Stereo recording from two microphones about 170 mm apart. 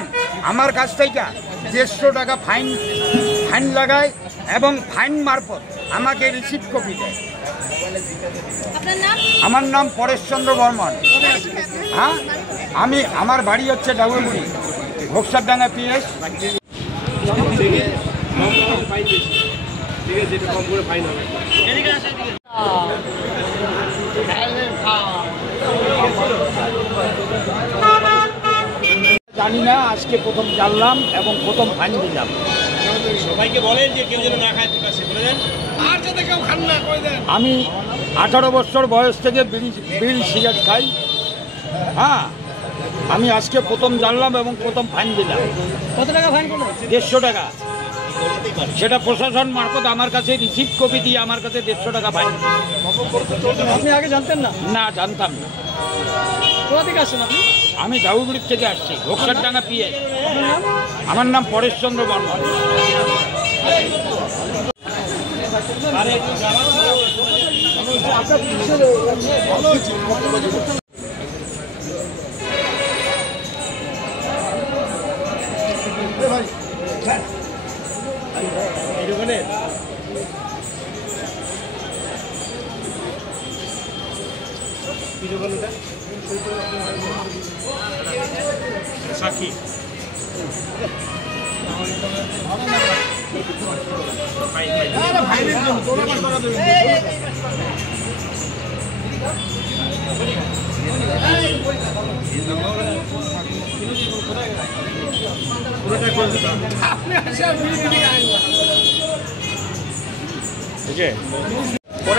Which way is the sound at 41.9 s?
20° right (ahead or behind).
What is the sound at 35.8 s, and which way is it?
Speech, 80° right.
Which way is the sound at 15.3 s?
5° left (ahead or behind).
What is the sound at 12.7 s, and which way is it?
Speech, centre (ahead or behind).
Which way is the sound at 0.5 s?
Centre (ahead or behind).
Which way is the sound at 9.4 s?
Centre (ahead or behind).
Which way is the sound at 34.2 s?
50° right (ahead or behind).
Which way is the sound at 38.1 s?
15° right (ahead or behind).